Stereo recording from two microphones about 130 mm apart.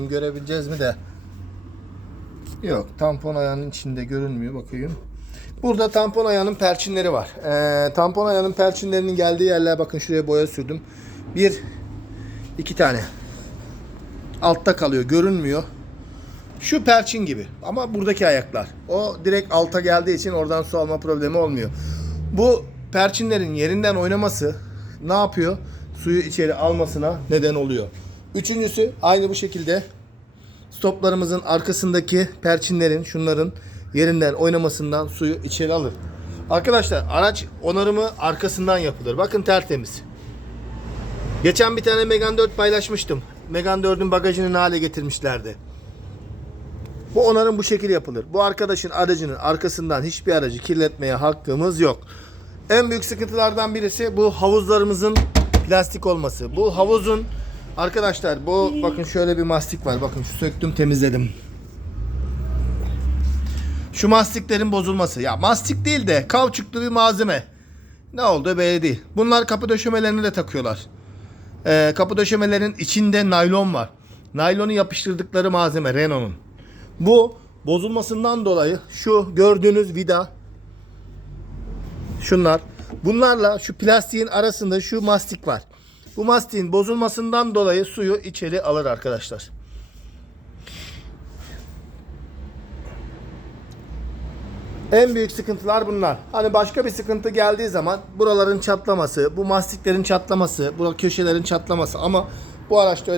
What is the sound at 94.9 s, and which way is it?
A man's voice, 35° right (ahead or behind).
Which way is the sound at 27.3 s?
45° right (ahead or behind).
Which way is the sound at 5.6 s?
10° right (ahead or behind).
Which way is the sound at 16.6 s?
10° right (ahead or behind).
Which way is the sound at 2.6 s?
10° right (ahead or behind).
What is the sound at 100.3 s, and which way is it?
Speech, 40° right (ahead or behind).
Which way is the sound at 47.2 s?
25° right (ahead or behind).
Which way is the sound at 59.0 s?
25° left (ahead or behind).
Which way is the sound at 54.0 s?
Centre (ahead or behind).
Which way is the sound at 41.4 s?
5° right (ahead or behind).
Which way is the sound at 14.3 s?
20° right (ahead or behind).